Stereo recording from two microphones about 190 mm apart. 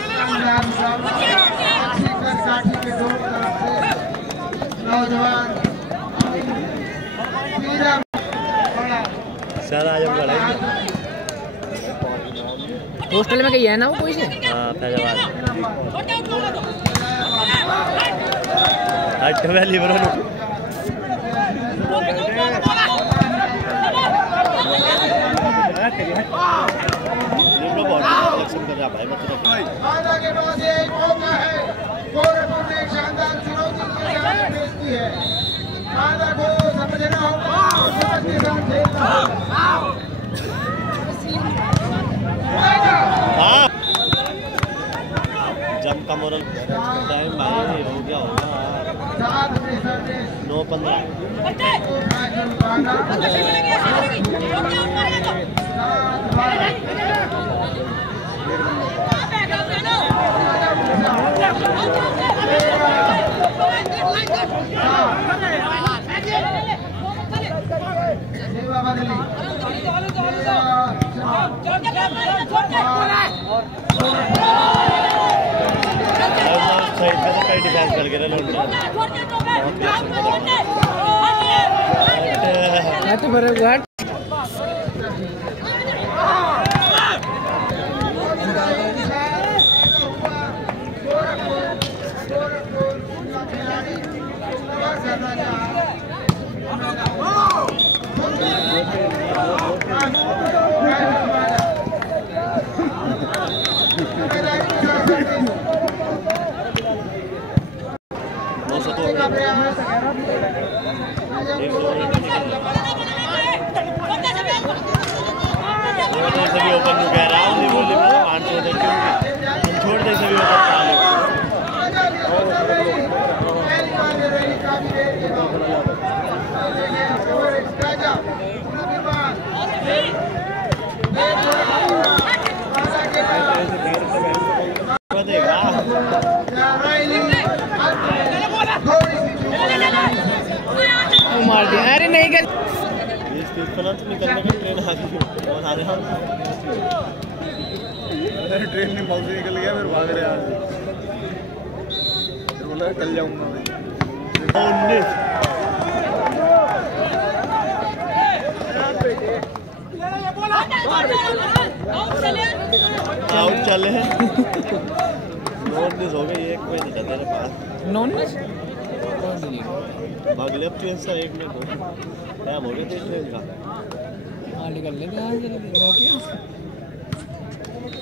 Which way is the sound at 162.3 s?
5° right (ahead or behind).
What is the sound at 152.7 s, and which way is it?
A man's voice, 65° right (ahead or behind).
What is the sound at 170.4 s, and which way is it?
Speech, 40° right (ahead or behind).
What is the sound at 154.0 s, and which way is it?
Chop, centre (ahead or behind).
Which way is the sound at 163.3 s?
40° right (ahead or behind).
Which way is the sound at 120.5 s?
15° right (ahead or behind).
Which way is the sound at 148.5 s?
65° right (ahead or behind).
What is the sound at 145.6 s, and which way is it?
Speech, 40° right (ahead or behind).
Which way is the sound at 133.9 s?
25° left (ahead or behind).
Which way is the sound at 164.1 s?
30° left (ahead or behind).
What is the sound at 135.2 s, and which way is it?
Chatter, 40° right (ahead or behind).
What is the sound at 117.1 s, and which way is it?
Speech, 40° right (ahead or behind).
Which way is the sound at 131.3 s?
25° left (ahead or behind).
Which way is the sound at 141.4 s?
45° left (ahead or behind).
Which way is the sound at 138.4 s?
Centre (ahead or behind).